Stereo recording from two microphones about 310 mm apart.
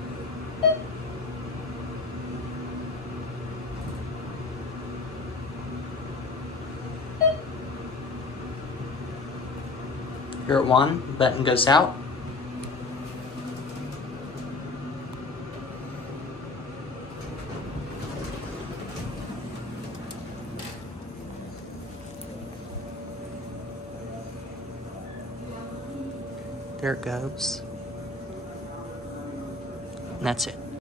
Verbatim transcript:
Here at one, button goes out. There it goes. And that's it.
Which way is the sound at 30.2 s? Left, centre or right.
Centre.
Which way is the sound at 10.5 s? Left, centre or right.
Centre.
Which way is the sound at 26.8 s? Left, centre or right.
Centre.